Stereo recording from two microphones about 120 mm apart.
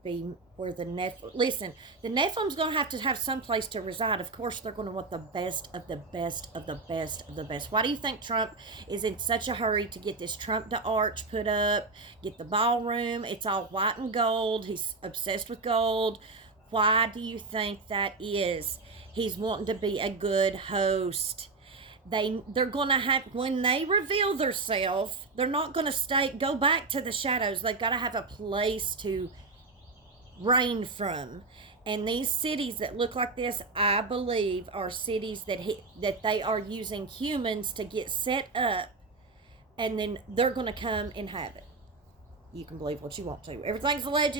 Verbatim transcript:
be where the Nephilim, listen, the Nephilim's going to have to have some place to reside. Of course, they're going to want the best of the best of the best of the best. Why do you think Trump is in such a hurry to get this Trump de Arch put up, get the ballroom? It's all white and gold. He's obsessed with gold. Why do you think that is? He's wanting to be a good host. They, they're going to have, when they reveal themselves, they're not going to stay, go back to the shadows. They've got to have a place to reign from. And these cities that look like this, I believe, are cities that he, that they are using humans to get set up, and then they're going to come and have it. You can believe what you want to. Everything's alleged.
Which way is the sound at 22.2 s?
45° right (ahead or behind).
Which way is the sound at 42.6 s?
45° right (ahead or behind).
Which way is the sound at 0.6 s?
45° right (ahead or behind).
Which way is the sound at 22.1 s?
40° right (ahead or behind).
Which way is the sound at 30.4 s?
40° right (ahead or behind).